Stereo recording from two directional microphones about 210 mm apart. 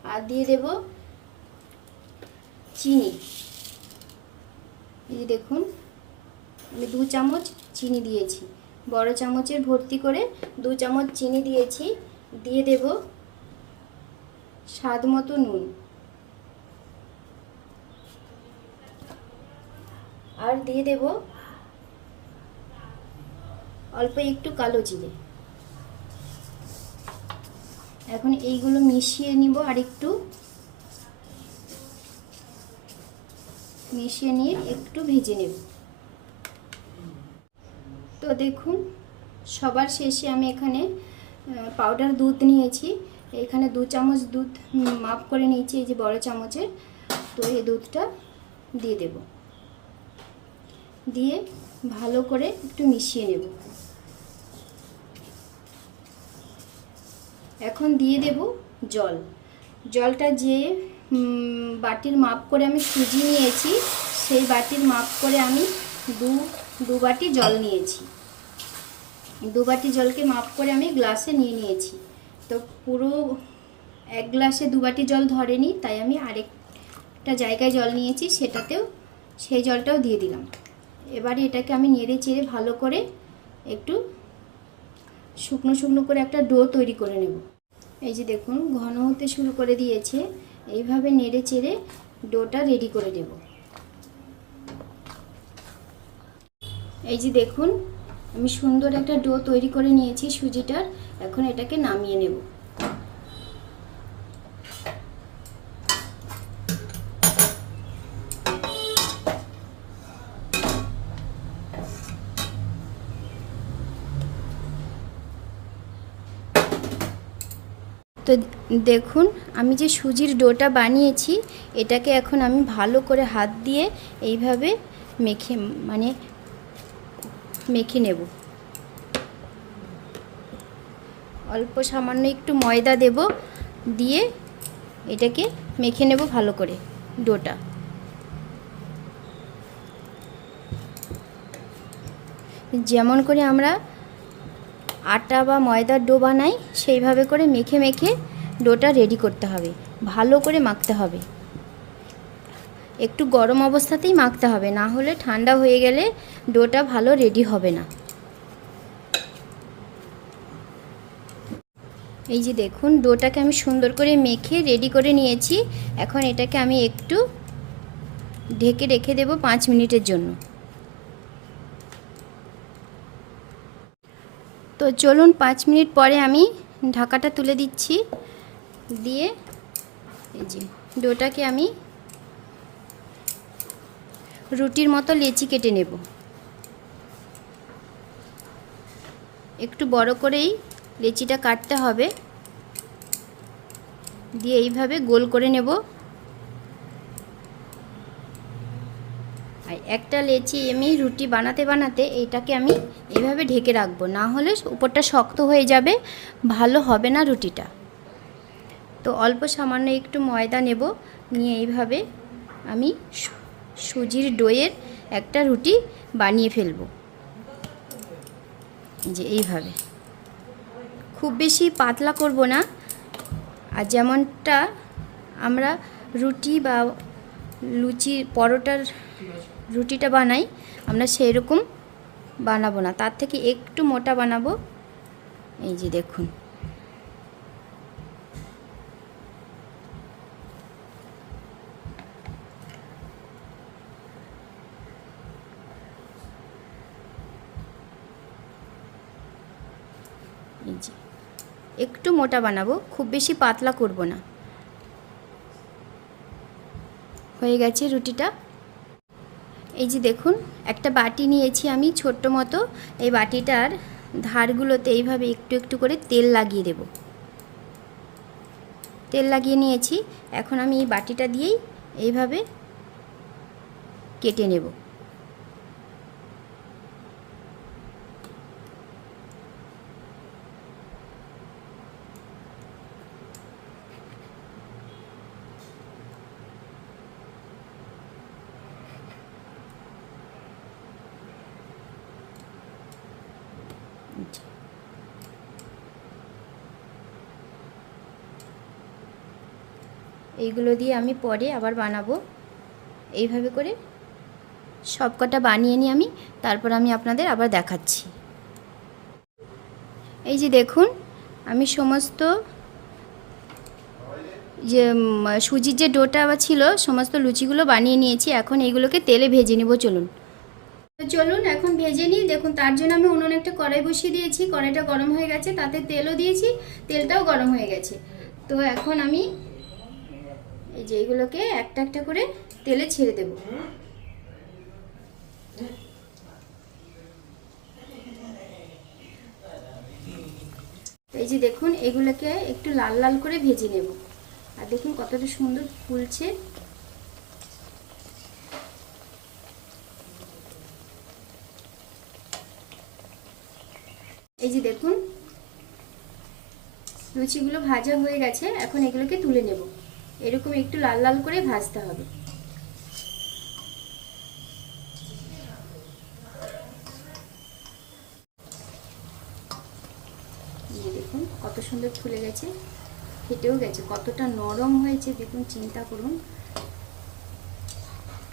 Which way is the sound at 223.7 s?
60° right (ahead or behind).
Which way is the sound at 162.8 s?
60° right (ahead or behind).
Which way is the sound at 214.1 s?
60° right (ahead or behind).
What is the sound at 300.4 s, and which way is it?
A woman's voice, 60° right (ahead or behind).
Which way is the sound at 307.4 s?
60° right (ahead or behind).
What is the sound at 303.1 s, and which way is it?
A woman's voice, 60° right (ahead or behind).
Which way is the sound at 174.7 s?
45° right (ahead or behind).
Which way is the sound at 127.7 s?
55° right (ahead or behind).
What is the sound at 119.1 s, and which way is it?
A woman's voice, 60° right (ahead or behind).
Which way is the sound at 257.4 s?
60° right (ahead or behind).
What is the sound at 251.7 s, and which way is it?
A woman's voice, 60° right (ahead or behind).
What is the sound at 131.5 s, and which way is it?
A woman's voice, 55° right (ahead or behind).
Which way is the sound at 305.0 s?
55° right (ahead or behind).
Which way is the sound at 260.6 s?
50° right (ahead or behind).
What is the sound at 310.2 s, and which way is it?
A woman's voice, 50° right (ahead or behind).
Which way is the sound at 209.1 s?
55° right (ahead or behind).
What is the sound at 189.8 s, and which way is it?
A woman's voice, 60° right (ahead or behind).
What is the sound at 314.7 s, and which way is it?
A woman's voice, 60° right (ahead or behind).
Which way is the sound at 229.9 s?
60° right (ahead or behind).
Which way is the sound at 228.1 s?
60° right (ahead or behind).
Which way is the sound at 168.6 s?
60° right (ahead or behind).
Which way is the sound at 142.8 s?
55° right (ahead or behind).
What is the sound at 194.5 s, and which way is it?
A woman's voice, 60° right (ahead or behind).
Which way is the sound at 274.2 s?
55° right (ahead or behind).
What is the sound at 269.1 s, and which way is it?
A woman's voice, 60° right (ahead or behind).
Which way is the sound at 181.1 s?
60° right (ahead or behind).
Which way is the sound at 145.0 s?
60° right (ahead or behind).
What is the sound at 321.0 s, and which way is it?
A woman's voice, 50° left (ahead or behind).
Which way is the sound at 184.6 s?
60° right (ahead or behind).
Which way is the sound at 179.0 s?
60° right (ahead or behind).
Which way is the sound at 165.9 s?
60° right (ahead or behind).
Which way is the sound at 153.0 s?
55° right (ahead or behind).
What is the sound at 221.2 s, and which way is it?
A woman's voice, 60° right (ahead or behind).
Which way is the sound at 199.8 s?
60° right (ahead or behind).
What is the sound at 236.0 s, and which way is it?
A woman's voice, 65° right (ahead or behind).